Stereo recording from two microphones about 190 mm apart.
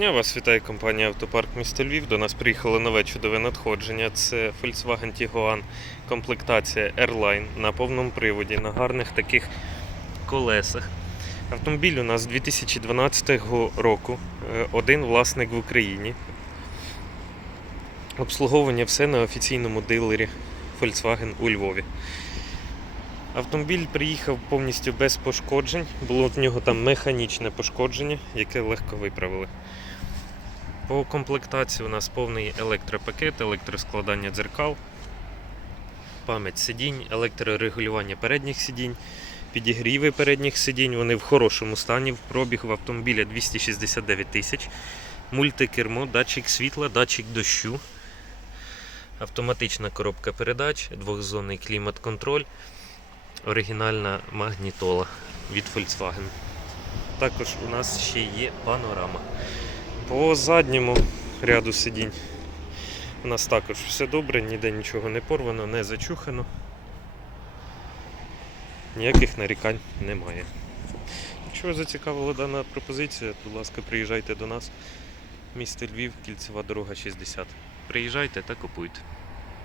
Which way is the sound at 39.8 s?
Centre (ahead or behind).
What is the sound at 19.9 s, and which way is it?
Speech, centre (ahead or behind).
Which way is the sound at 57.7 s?
15° right (ahead or behind).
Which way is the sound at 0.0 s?
5° left (ahead or behind).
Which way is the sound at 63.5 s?
Centre (ahead or behind).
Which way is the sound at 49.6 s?
10° left (ahead or behind).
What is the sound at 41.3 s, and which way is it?
Speech, 10° left (ahead or behind).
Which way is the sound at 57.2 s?
5° right (ahead or behind).